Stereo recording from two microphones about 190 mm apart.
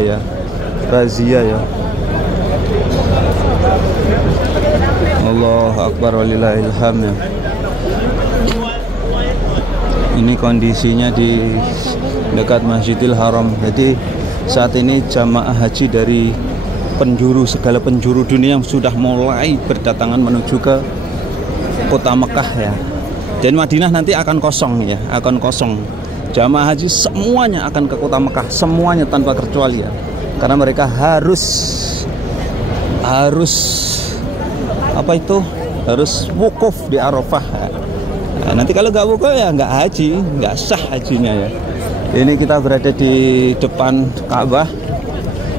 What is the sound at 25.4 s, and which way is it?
A man's voice, 45° right (ahead or behind).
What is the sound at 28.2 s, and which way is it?
A man's voice, 15° right (ahead or behind).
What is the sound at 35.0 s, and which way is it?
Speech, 30° right (ahead or behind).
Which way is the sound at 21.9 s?
30° right (ahead or behind).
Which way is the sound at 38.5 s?
30° right (ahead or behind).